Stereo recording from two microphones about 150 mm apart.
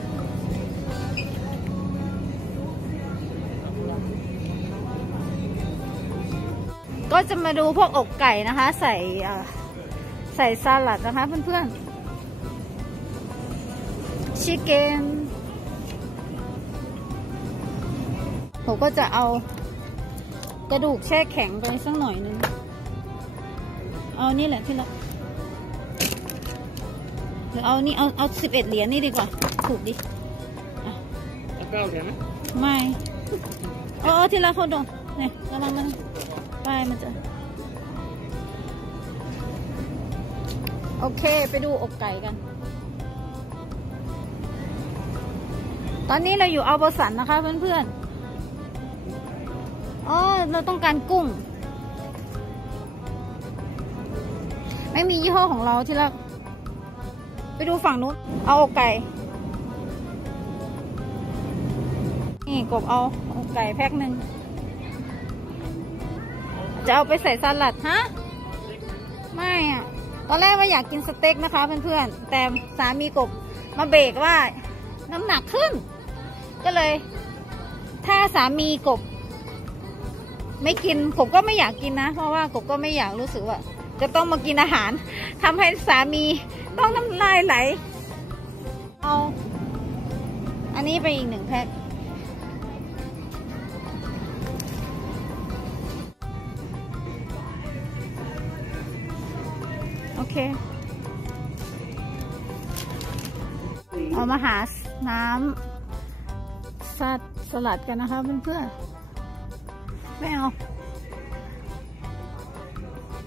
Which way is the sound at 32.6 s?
40° right (ahead or behind).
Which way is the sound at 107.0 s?
25° right (ahead or behind).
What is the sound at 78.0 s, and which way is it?
Speech, 10° right (ahead or behind).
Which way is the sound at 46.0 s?
25° right (ahead or behind).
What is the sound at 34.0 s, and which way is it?
Speech, 50° right (ahead or behind).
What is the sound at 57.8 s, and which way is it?
Speech, 15° right (ahead or behind).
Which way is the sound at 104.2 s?
15° right (ahead or behind).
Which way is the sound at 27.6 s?
45° right (ahead or behind).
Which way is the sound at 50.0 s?
20° left (ahead or behind).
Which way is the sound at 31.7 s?
70° right (ahead or behind).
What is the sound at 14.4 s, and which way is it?
A woman's voice, 10° right (ahead or behind).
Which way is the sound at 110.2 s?
15° right (ahead or behind).